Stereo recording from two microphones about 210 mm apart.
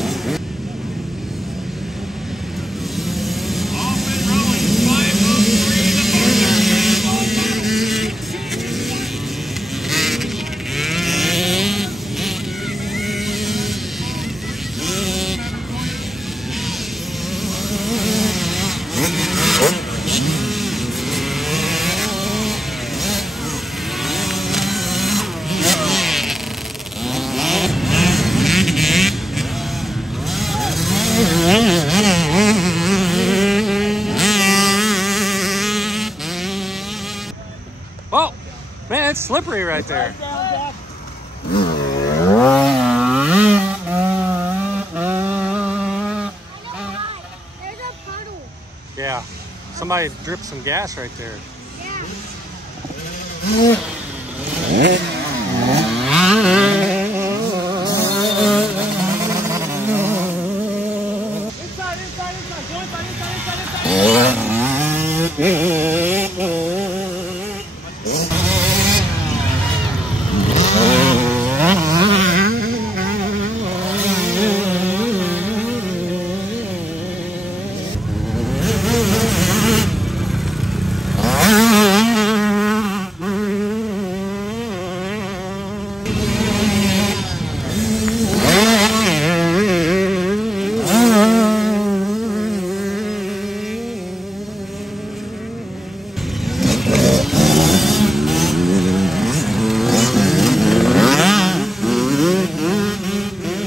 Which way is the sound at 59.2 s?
15° right (ahead or behind).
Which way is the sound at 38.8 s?
10° right (ahead or behind).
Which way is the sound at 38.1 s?
10° right (ahead or behind).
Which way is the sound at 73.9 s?
5° right (ahead or behind).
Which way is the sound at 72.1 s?
35° right (ahead or behind).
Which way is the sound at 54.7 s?
55° right (ahead or behind).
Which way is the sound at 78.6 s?
Centre (ahead or behind).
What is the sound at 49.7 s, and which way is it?
Speech, 15° right (ahead or behind).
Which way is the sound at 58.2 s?
Centre (ahead or behind).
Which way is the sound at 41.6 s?
20° left (ahead or behind).